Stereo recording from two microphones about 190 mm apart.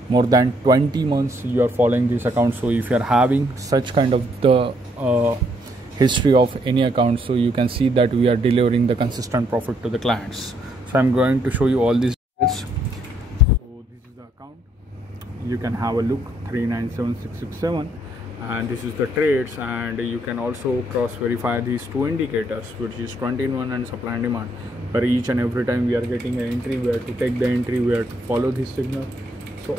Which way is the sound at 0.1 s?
20° right (ahead or behind).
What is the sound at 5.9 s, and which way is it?
Speech, 25° right (ahead or behind).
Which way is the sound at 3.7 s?
25° right (ahead or behind).